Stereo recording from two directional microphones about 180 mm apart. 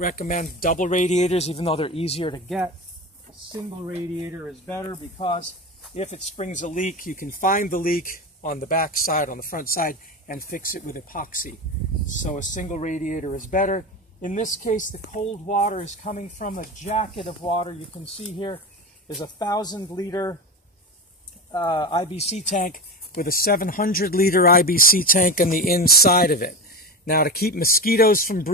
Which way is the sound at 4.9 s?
30° left (ahead or behind).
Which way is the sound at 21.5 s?
25° left (ahead or behind).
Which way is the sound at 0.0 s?
50° left (ahead or behind).